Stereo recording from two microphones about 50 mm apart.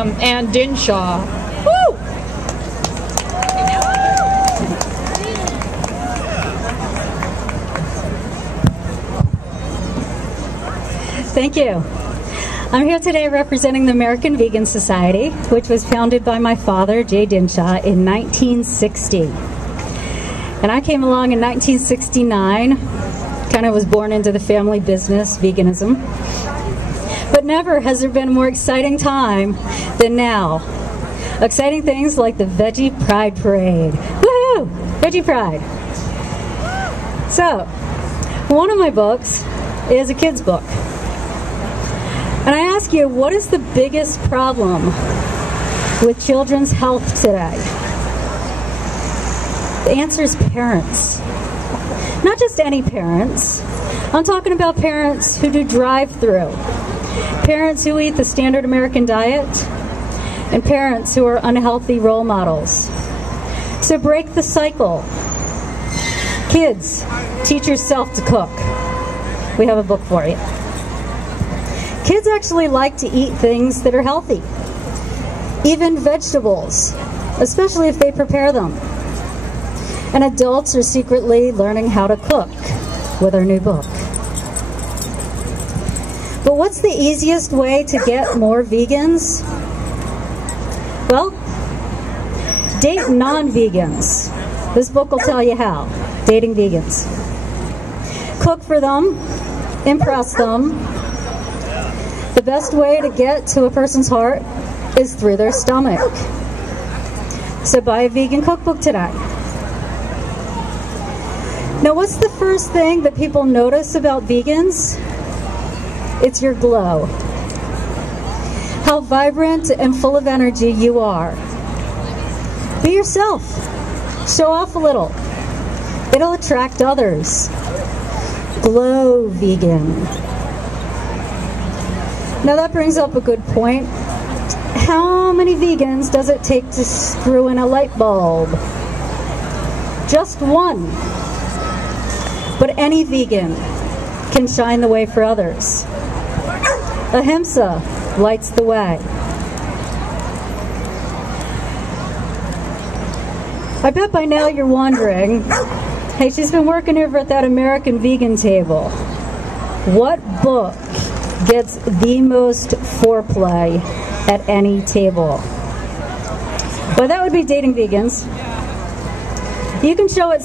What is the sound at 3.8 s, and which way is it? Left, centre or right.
Run, right.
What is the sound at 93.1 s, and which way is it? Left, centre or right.
Speech, left.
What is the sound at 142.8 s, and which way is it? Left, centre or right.
A woman's voice, left.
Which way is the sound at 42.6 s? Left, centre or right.
Left.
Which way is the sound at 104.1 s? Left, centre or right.
Left.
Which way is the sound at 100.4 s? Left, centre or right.
Left.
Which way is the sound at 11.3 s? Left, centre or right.
Centre.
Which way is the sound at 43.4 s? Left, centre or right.
Left.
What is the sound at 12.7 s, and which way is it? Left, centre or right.
Speech, centre.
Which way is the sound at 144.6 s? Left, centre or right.
Left.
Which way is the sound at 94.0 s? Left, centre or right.
Left.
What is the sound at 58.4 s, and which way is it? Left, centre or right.
A woman's voice, centre.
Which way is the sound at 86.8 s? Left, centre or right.
Left.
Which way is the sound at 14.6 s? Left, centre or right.
Left.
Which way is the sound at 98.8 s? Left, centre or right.
Left.